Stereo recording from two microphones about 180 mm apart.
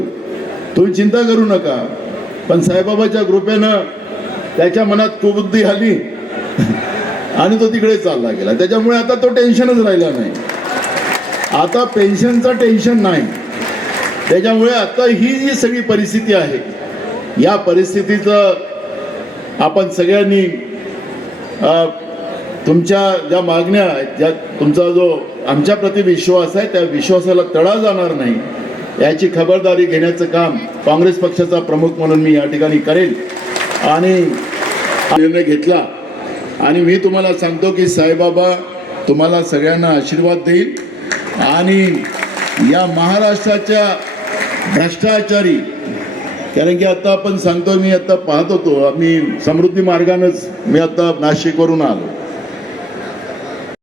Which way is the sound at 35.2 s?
65° right (ahead or behind).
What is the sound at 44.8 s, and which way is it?
A man's voice, 55° right (ahead or behind).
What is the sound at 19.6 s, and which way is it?
A man's voice, 5° right (ahead or behind).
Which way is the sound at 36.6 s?
65° right (ahead or behind).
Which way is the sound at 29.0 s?
Centre (ahead or behind).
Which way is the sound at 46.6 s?
40° right (ahead or behind).